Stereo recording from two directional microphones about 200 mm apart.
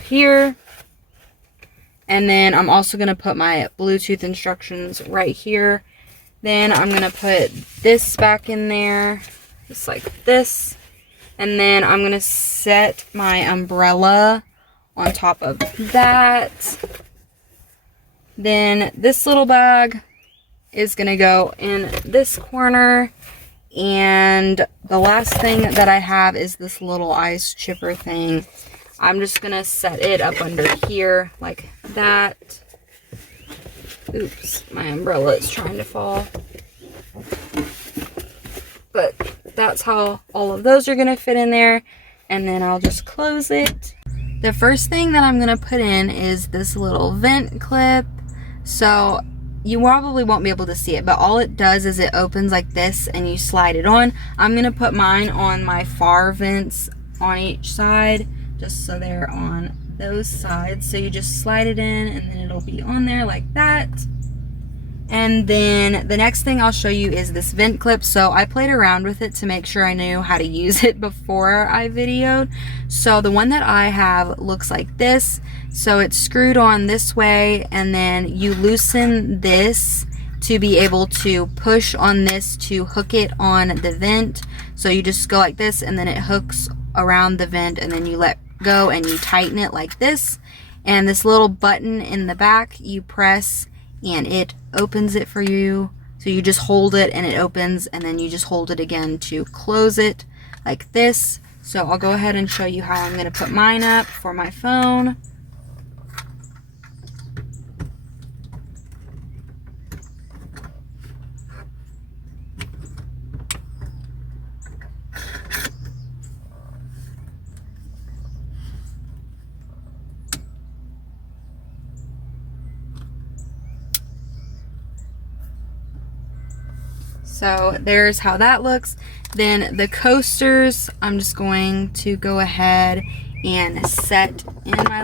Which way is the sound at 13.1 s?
45° left (ahead or behind).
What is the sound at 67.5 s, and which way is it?
Speech, 50° left (ahead or behind).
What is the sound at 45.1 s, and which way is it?
Speech, 50° left (ahead or behind).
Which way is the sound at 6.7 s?
45° left (ahead or behind).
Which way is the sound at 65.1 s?
50° left (ahead or behind).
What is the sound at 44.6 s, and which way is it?
Speech, 50° left (ahead or behind).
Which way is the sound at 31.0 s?
30° left (ahead or behind).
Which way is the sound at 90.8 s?
50° left (ahead or behind).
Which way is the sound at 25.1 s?
45° left (ahead or behind).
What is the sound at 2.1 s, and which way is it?
Speech, 50° left (ahead or behind).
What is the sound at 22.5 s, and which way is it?
Speech, 20° left (ahead or behind).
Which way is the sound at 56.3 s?
45° left (ahead or behind).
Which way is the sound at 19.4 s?
50° left (ahead or behind).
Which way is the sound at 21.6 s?
25° left (ahead or behind).